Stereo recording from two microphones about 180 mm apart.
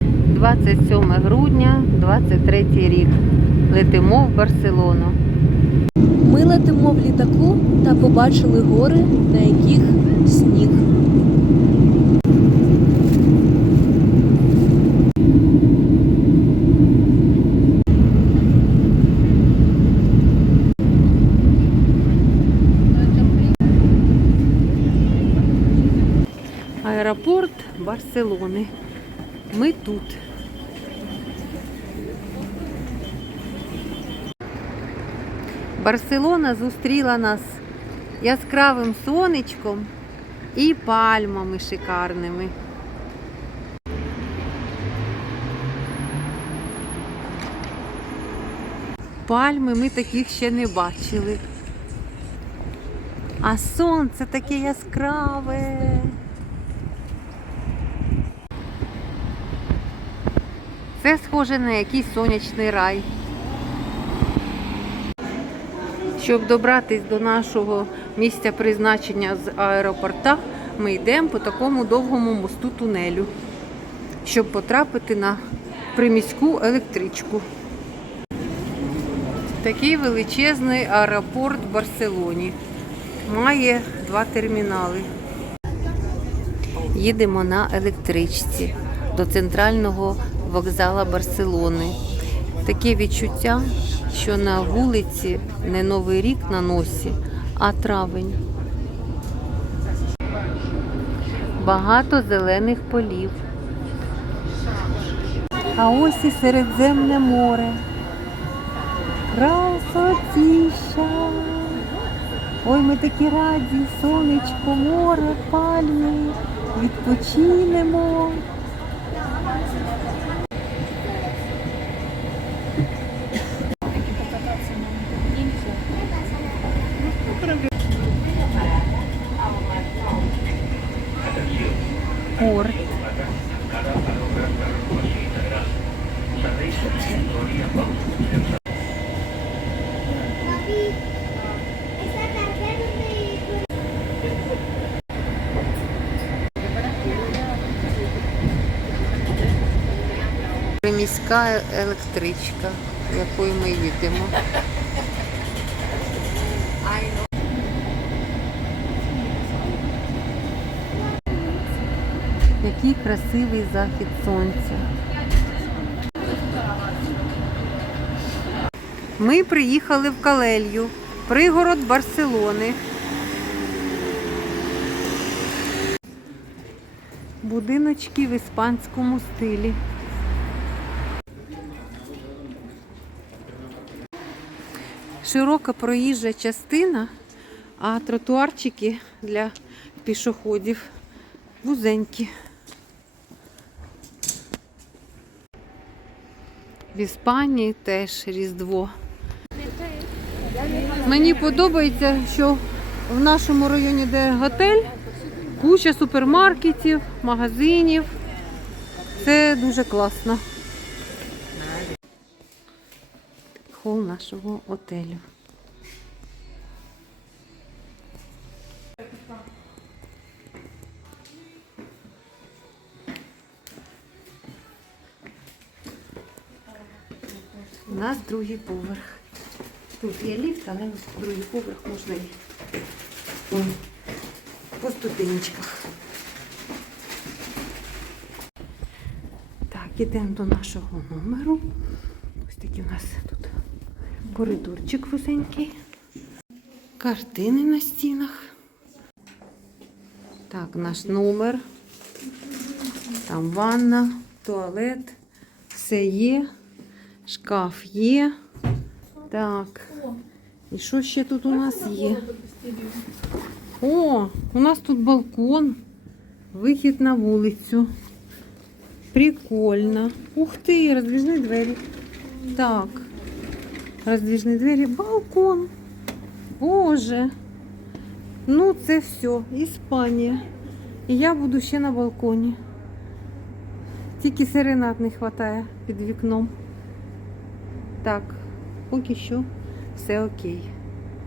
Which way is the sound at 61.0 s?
Centre (ahead or behind).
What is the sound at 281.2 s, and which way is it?
A woman's voice, 15° left (ahead or behind).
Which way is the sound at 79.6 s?
5° right (ahead or behind).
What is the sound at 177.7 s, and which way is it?
Speech, 10° left (ahead or behind).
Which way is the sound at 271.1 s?
20° left (ahead or behind).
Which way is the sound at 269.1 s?
40° left (ahead or behind).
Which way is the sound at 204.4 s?
5° left (ahead or behind).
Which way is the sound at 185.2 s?
5° right (ahead or behind).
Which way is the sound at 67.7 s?
Centre (ahead or behind).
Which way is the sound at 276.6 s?
30° left (ahead or behind).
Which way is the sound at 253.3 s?
10° left (ahead or behind).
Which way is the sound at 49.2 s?
5° right (ahead or behind).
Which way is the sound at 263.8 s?
25° left (ahead or behind).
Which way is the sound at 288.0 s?
10° left (ahead or behind).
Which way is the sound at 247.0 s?
Centre (ahead or behind).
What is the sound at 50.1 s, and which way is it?
Speech, 50° left (ahead or behind).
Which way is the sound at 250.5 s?
Centre (ahead or behind).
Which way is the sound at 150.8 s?
5° left (ahead or behind).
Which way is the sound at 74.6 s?
15° right (ahead or behind).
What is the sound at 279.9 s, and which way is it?
Speech, 30° left (ahead or behind).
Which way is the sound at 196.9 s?
Centre (ahead or behind).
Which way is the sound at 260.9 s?
20° left (ahead or behind).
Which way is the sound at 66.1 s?
Centre (ahead or behind).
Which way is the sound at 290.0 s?
10° left (ahead or behind).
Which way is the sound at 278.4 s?
25° left (ahead or behind).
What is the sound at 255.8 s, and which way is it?
A woman's voice, 25° left (ahead or behind).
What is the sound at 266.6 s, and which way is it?
Speech, 10° left (ahead or behind).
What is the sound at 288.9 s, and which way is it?
Speech, 30° left (ahead or behind).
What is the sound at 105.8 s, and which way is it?
A woman's voice, 15° right (ahead or behind).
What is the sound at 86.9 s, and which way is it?
Speech, 10° right (ahead or behind).